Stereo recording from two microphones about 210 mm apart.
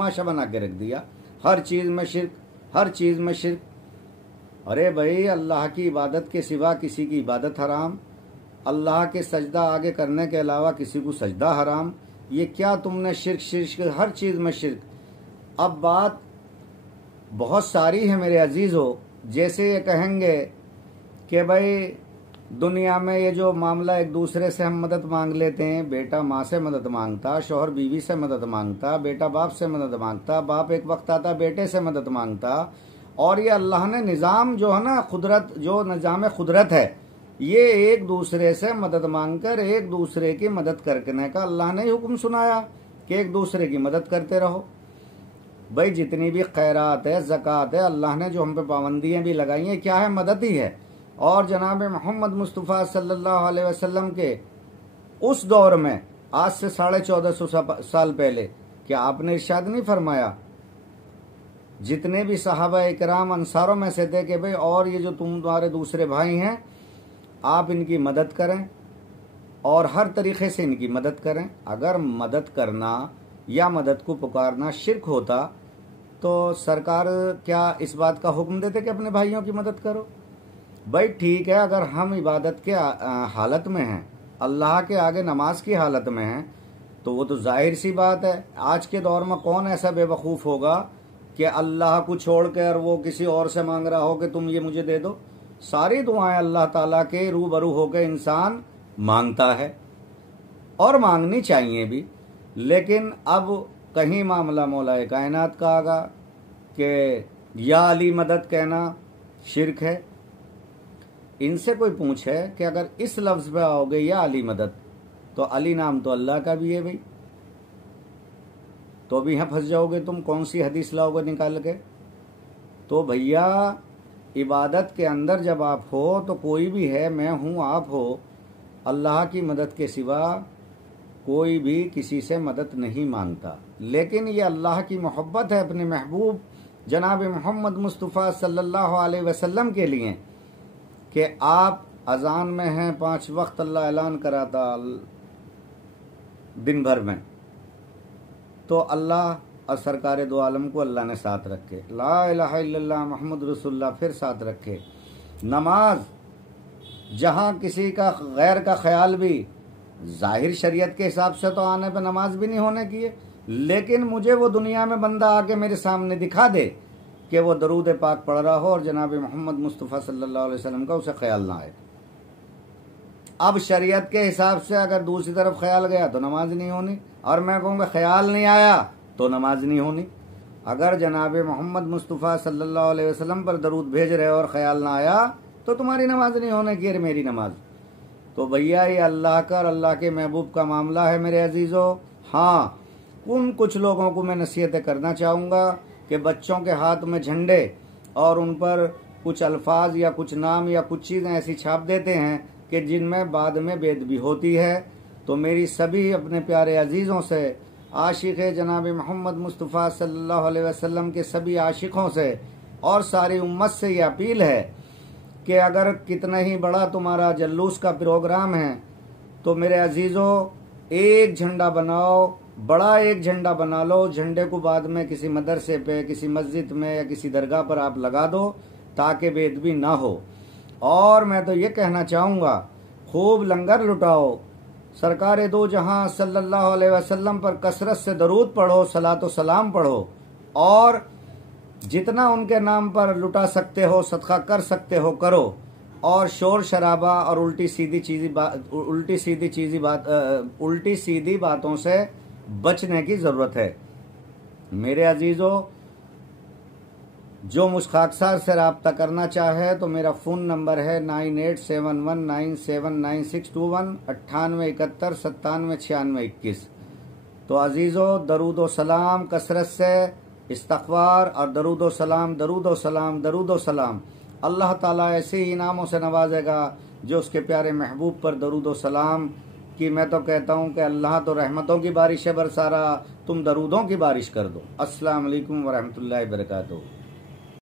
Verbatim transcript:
तमाशा बना के रख दिया, हर चीज़ में शिर्क, हर चीज़ में शिर्क। अरे भाई, अल्लाह की इबादत के सिवा किसी की इबादत हराम, अल्लाह के सजदा आगे करने के अलावा किसी को सजदा हराम। ये क्या तुमने शिर्क शिर्क हर चीज़ में शिर्क। अब बात बहुत सारी है मेरे अजीज़ों, जैसे ये कहेंगे कि भाई दुनिया में ये जो मामला एक दूसरे से हम मदद मांग लेते हैं, बेटा माँ से मदद मांगता, शौहर बीवी से मदद मांगता, बेटा बाप से मदद मांगता, बाप एक वक्त आता बेटे से मदद मांगता। और ये अल्लाह ने निज़ाम जो है ना, कुदरत जो निज़ाम कुदरत है, ये एक दूसरे से मदद मांगकर एक दूसरे की मदद करने का अल्लाह ने हुक्म सुनाया कि एक दूसरे की मदद करते रहो। भाई जितनी भी खैरात है, ज़कात है, अल्लाह ने जो हम पे पाबंदियाँ भी लगाई हैं, क्या है? मदद ही है। और जनाब मोहम्मद मुस्तफ़ा सल्लल्लाहु अलैहि वसल्लम के उस दौर में, आज से साढ़े चौदह सौ साल पहले, क्या आपने इरशाद नहीं फरमाया जितने भी सहाबा इकराम अंसारों में से थे कि भाई और ये जो तुम तुम्हारे दूसरे भाई हैं, आप इनकी मदद करें और हर तरीके से इनकी मदद करें। अगर मदद करना या मदद को पुकारना शिर्क होता तो सरकार क्या इस बात का हुक्म देते कि अपने भाइयों की मदद करो? भाई ठीक है, अगर हम इबादत के हालत में हैं, अल्लाह के आगे नमाज की हालत में हैं, तो वो तो जाहिर सी बात है। आज के दौर में कौन ऐसा बेवकूफ़ होगा कि अल्लाह को छोड़कर वो किसी और से मांग रहा हो कि तुम ये मुझे दे दो? सारी दुआएं अल्लाह ताला के रूबरू होकर इंसान मांगता है और मांगनी चाहिए भी। लेकिन अब कहीं मामला मौलाए कायनात का आगा कि या अली मदद कहना शिर्क है। इनसे कोई पूछे कि अगर इस लफ्ज़ पे आओगे या अली मदद, तो अली नाम तो अल्लाह का भी है भाई, तो भी यहाँ फंस जाओगे तुम। कौन सी हदीस लाओगे निकाल के? तो भैया इबादत के अंदर जब आप हो तो कोई भी है, मैं हूँ, आप हो, अल्लाह की मदद के सिवा कोई भी किसी से मदद नहीं मांगता। लेकिन ये अल्लाह की मोहब्बत है अपने महबूब जनाब मोहम्मद मुस्तफ़ा सल्लल्लाहु अलैहि वसल्लम के लिए कि आप अजान में हैं, पांच वक्त अल्लाह ऐलान कराता दिन भर में, तो अल्लाह और सरकार दो आलम को अल्लाह ने साथ रखे, ला इलाहा इल्लल्लाह मुहम्मद रसूलुल्लाह फिर साथ रखे। नमाज जहाँ किसी का गैर का ख्याल भी, जाहिर शरीयत के हिसाब से तो आने पर नमाज भी नहीं होने की है, लेकिन मुझे वो दुनिया में बंदा आके मेरे सामने दिखा दे कि वो दरूद पाक पढ़ रहा हो और जनाब मोहम्मद मुस्तफ़ा सल्लल्लाहु अलैहि वसल्लम का उसे ख्याल ना आए। अब शरीयत के हिसाब से अगर दूसरी तरफ ख्याल गया तो नमाज नहीं होनी, और मैं कहूँगा ख्याल नहीं आया तो नमाज नहीं होनी। अगर जनाब मोहम्मद मुस्तफ़ा सल्लल्लाहु अलैहि वसल्लम पर दरूद भेज रहे हो और ख्याल ना आया तो तुम्हारी नमाज नहीं होने की, मेरी नमाज। तो भैया ये अल्लाह का और अल्लाह के महबूब का मामला है मेरे अजीज़ों। हाँ, उन कुछ लोगों को मैं नसीहतें करना चाहूँगा कि बच्चों के हाथ में झंडे और उन पर कुछ अल्फाज या कुछ नाम या कुछ चीज़ें ऐसी छाप देते हैं कि जिनमें बाद में बेदबी होती है। तो मेरी सभी अपने प्यारे अजीज़ों से, आशिक़ जनाब मोहम्मद मुस्तफ़ा सल्लल्लाहु अलैहि वसल्लम के सभी आशिक़ों से और सारी उम्मत से ये अपील है कि अगर कितना ही बड़ा तुम्हारा जल्लूस का प्रोग्राम है तो मेरे अजीज़ों एक झंडा बनाओ, बड़ा एक झंडा बना लो। झंडे को बाद में किसी मदरसे पे, किसी मस्जिद में या किसी दरगाह पर आप लगा दो ताकि बेदबी ना हो। और मैं तो ये कहना चाहूँगा, खूब लंगर लुटाओ, सरकार दो जहां सल्लल्लाहु अलैहि वसल्लम पर कसरत से दरूद पढ़ो, सलातो सलाम पढ़ो, और जितना उनके नाम पर लुटा सकते हो, सदका कर सकते हो करो। और शोर शराबा और उल्टी सीधी चीज़ी बात उल्टी सीधी चीज़ी बात उल्टी सीधी बातों से बचने की ज़रूरत है। मेरे अजीज़ों, जो मुझ खाकसार से रब्ता करना चाहे तो मेरा फ़ोन नंबर है nine eight seven one nine seven nine six to one, अट्ठानवे इकहत्तर सत्तानवे छियानवे इक्कीस। तो अजीज़ों, दरूद व सलाम कसरत से, इस्तग़फ़ार और दरूद व सलाम, दरूद व सलाम, दरूद व सलाम। अल्लाह ताला ऐसे ही इनामों से नवाजेगा जो उसके प्यारे महबूब पर दरूद व सलाम कि मैं तो कहता हूँ कि अल्लाह तो रहमतों की बारिश है बरसा रहा, तुम दरूदों की बारिश कर दो। अस्सलाम वालेकुम व रहमतुल्लाहि व बरकातुहू।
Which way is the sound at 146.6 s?
20° right (ahead or behind).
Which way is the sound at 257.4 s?
25° right (ahead or behind).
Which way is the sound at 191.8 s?
20° right (ahead or behind).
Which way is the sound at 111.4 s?
25° right (ahead or behind).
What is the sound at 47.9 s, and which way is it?
Speech, 25° right (ahead or behind).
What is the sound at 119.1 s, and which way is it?
Speech, 20° right (ahead or behind).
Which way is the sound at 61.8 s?
20° right (ahead or behind).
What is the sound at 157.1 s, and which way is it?
Speech, 25° right (ahead or behind).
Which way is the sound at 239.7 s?
25° right (ahead or behind).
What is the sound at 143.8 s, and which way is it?
Speech, 25° right (ahead or behind).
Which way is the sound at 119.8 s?
20° right (ahead or behind).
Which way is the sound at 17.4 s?
25° right (ahead or behind).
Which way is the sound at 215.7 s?
25° right (ahead or behind).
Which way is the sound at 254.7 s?
20° right (ahead or behind).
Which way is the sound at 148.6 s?
20° right (ahead or behind).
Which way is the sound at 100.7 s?
25° right (ahead or behind).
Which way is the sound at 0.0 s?
25° right (ahead or behind).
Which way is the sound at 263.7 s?
20° right (ahead or behind).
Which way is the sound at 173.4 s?
25° right (ahead or behind).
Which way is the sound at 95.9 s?
25° right (ahead or behind).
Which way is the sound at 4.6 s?
25° right (ahead or behind).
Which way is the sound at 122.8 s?
20° right (ahead or behind).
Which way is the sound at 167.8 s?
20° right (ahead or behind).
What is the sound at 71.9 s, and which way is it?
Speech, 25° right (ahead or behind).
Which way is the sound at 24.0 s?
20° right (ahead or behind).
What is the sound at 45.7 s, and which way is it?
Speech, 20° right (ahead or behind).